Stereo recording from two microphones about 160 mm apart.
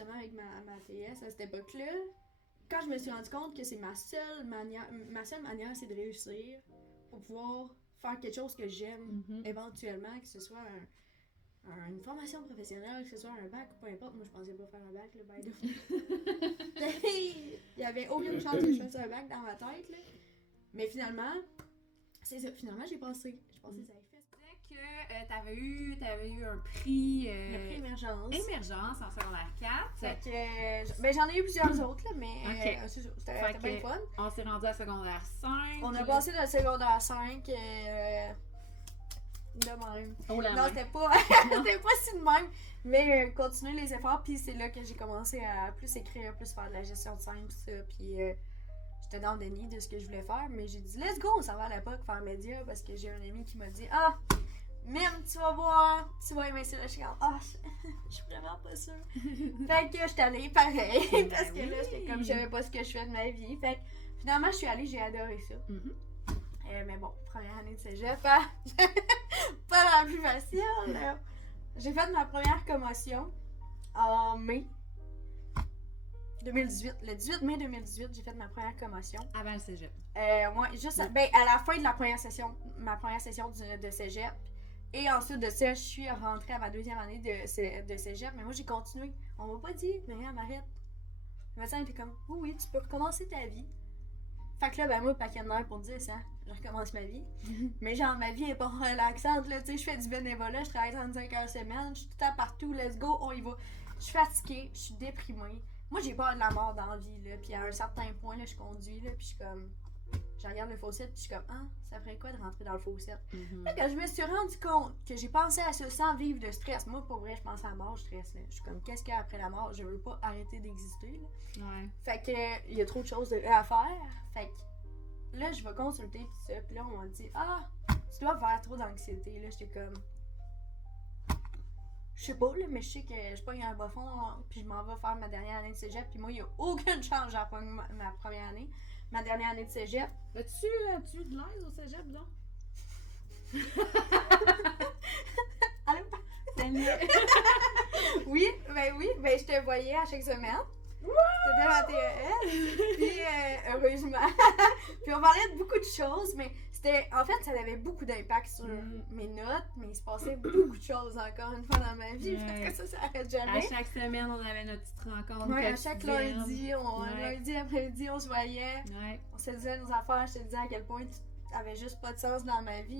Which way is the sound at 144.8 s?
45° right (ahead or behind).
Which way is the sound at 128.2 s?
50° right (ahead or behind).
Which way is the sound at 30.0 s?
50° right (ahead or behind).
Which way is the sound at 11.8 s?
45° right (ahead or behind).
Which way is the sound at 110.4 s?
50° right (ahead or behind).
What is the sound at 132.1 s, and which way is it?
Speech, 45° right (ahead or behind).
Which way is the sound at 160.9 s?
50° right (ahead or behind).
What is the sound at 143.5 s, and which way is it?
A woman's voice, 45° left (ahead or behind).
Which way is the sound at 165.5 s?
50° right (ahead or behind).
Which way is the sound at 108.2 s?
50° right (ahead or behind).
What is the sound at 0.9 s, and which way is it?
A woman's voice, 50° right (ahead or behind).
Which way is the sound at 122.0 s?
50° right (ahead or behind).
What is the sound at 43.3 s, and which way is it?
A woman's voice, 50° right (ahead or behind).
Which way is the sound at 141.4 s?
45° left (ahead or behind).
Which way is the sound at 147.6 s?
40° right (ahead or behind).